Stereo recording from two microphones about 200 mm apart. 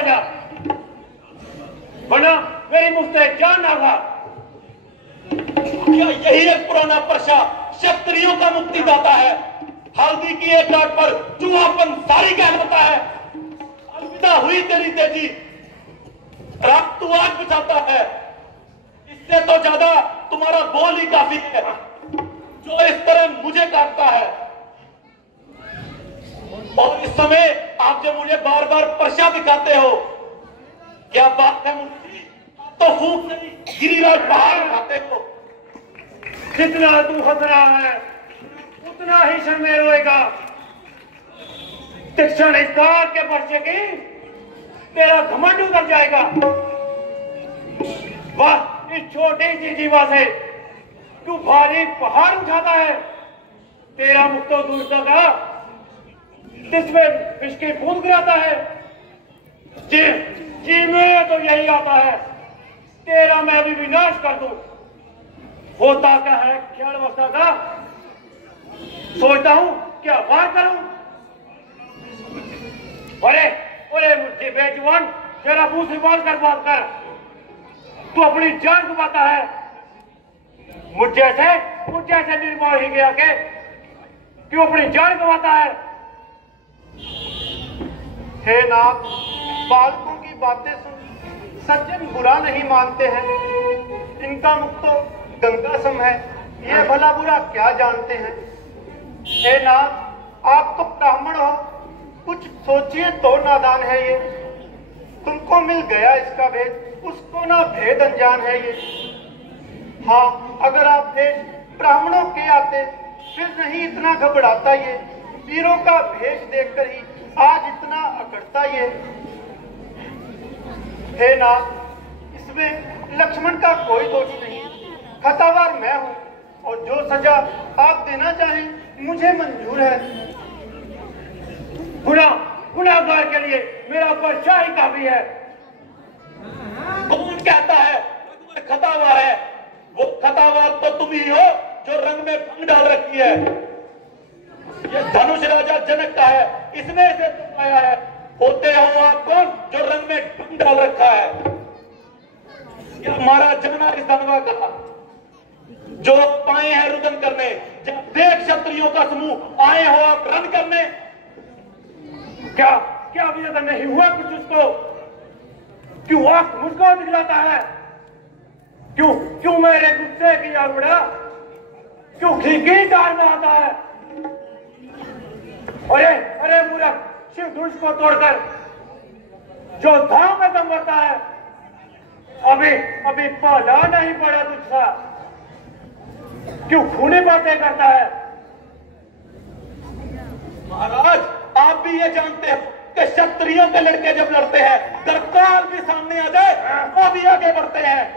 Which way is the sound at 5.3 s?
35° left (ahead or behind).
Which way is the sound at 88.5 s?
45° left (ahead or behind).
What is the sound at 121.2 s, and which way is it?
Speech, 45° left (ahead or behind).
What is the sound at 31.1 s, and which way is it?
A man's voice, 40° left (ahead or behind).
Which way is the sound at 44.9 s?
35° left (ahead or behind).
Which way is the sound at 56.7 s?
40° left (ahead or behind).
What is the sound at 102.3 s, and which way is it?
A man's voice, 40° left (ahead or behind).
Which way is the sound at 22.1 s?
40° left (ahead or behind).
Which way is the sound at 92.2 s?
40° left (ahead or behind).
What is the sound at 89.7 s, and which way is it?
A man's voice, 40° left (ahead or behind).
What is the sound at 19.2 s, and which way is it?
A man's voice, 40° left (ahead or behind).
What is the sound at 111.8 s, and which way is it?
Speech, 45° left (ahead or behind).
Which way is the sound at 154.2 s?
40° left (ahead or behind).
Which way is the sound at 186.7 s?
40° left (ahead or behind).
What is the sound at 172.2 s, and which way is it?
A man's voice, 35° left (ahead or behind).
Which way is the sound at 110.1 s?
45° left (ahead or behind).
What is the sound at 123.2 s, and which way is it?
A man's voice, 40° left (ahead or behind).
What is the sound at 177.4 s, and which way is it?
A man's voice, 35° left (ahead or behind).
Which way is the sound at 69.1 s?
40° left (ahead or behind).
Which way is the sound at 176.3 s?
35° left (ahead or behind).